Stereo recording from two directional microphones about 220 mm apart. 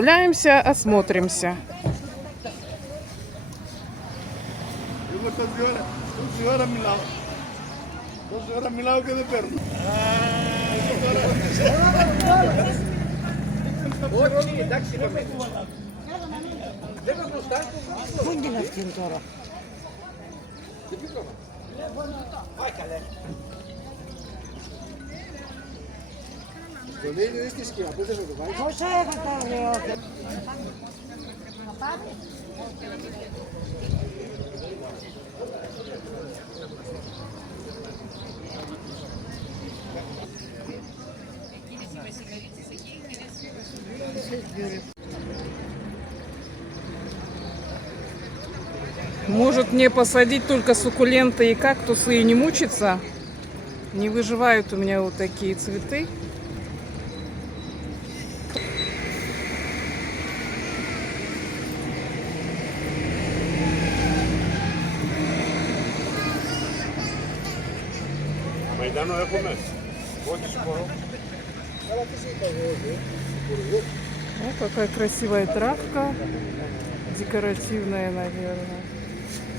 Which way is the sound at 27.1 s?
35° right (ahead or behind).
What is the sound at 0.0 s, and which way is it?
A woman's voice, 5° right (ahead or behind).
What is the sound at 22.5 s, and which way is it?
Speech, 30° left (ahead or behind).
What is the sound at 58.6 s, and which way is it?
Cash register, 50° left (ahead or behind).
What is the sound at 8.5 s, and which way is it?
Speech, 35° left (ahead or behind).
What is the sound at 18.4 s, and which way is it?
Speech, 45° left (ahead or behind).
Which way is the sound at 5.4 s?
50° left (ahead or behind).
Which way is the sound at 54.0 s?
Centre (ahead or behind).